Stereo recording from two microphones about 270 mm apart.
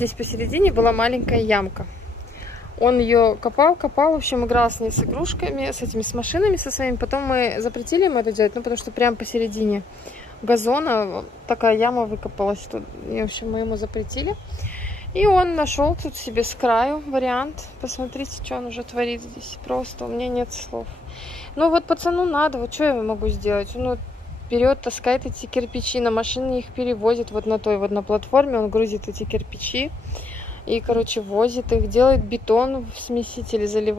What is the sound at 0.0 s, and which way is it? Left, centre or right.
Speech, centre.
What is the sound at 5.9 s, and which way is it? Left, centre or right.
Speech, centre.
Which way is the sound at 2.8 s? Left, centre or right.
Centre.